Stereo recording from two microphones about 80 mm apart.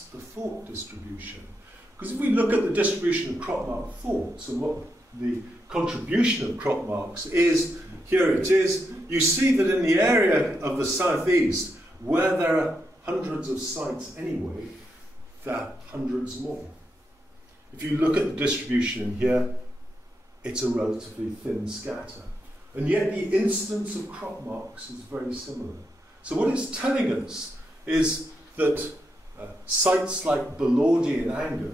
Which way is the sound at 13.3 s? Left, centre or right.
Centre.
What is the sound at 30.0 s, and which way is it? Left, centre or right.
Speech, centre.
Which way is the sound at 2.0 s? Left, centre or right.
Right.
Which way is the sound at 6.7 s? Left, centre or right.
Right.